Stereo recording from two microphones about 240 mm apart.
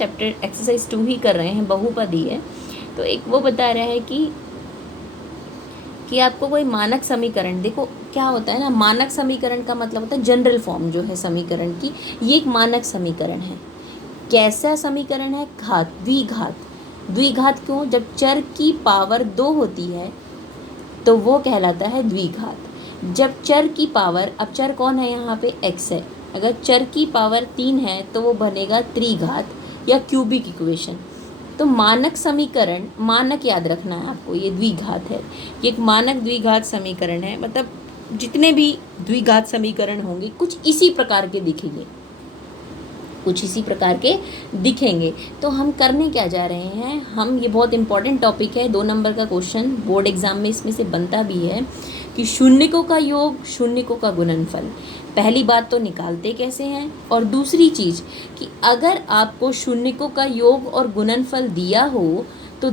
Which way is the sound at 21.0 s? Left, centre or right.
Centre.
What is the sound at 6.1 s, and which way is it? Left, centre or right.
A woman's voice, centre.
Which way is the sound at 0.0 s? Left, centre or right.
Centre.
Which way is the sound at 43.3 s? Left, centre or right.
Centre.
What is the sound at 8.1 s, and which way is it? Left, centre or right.
A woman's voice, centre.